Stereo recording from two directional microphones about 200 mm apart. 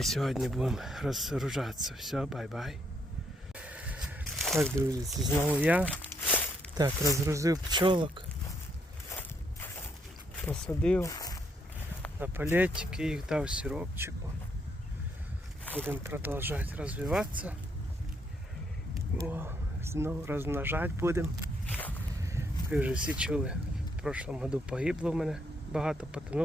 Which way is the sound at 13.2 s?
5° right (ahead or behind).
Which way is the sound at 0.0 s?
Centre (ahead or behind).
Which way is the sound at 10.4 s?
5° left (ahead or behind).